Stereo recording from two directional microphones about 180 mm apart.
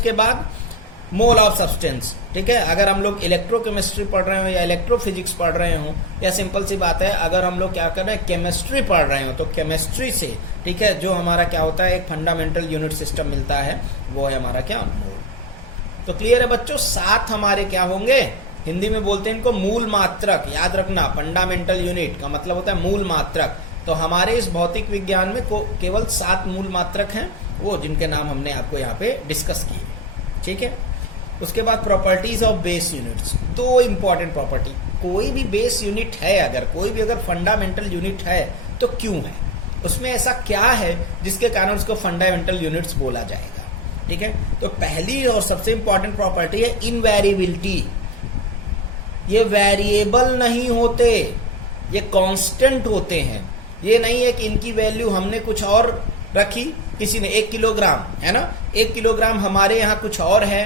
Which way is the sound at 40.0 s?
45° left (ahead or behind).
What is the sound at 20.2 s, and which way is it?
Speech, 45° left (ahead or behind).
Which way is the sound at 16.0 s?
40° left (ahead or behind).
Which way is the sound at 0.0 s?
45° left (ahead or behind).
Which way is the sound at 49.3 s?
45° left (ahead or behind).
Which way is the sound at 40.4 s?
45° left (ahead or behind).